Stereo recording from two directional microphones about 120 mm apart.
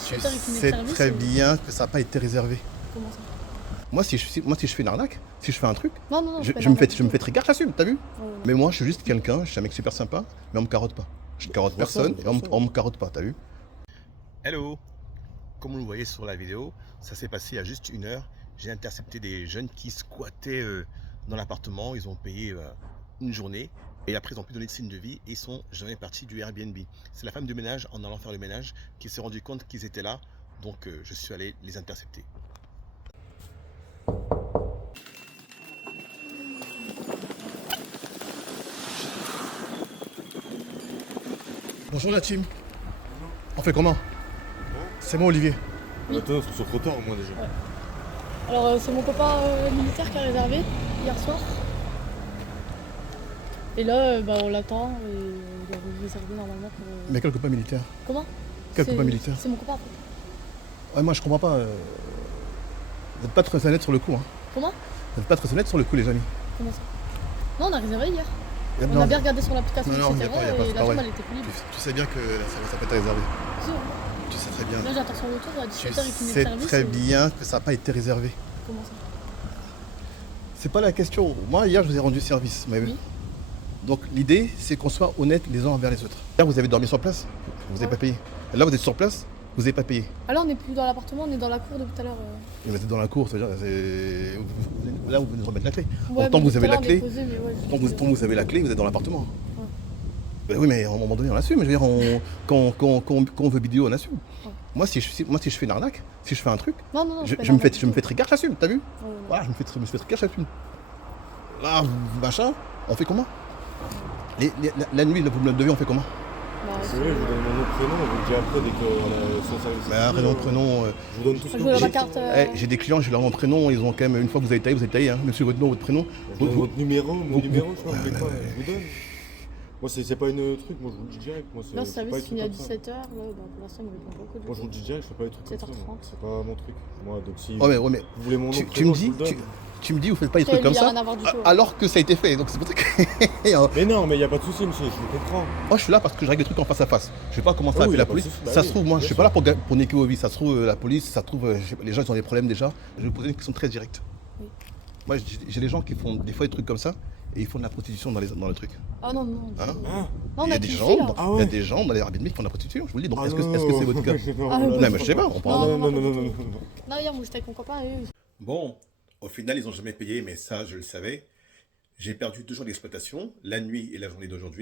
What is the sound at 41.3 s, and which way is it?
Vehicle, centre (ahead or behind).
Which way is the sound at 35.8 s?
5° right (ahead or behind).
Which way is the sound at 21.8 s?
25° right (ahead or behind).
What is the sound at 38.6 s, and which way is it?
Wind noise, centre (ahead or behind).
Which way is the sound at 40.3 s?
10° right (ahead or behind).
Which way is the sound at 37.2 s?
5° left (ahead or behind).